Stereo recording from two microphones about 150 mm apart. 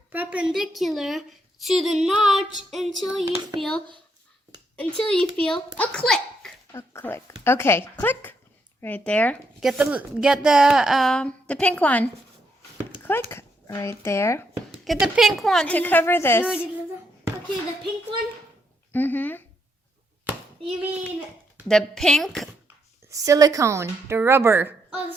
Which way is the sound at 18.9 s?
10° left (ahead or behind).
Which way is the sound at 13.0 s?
15° left (ahead or behind).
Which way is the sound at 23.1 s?
20° right (ahead or behind).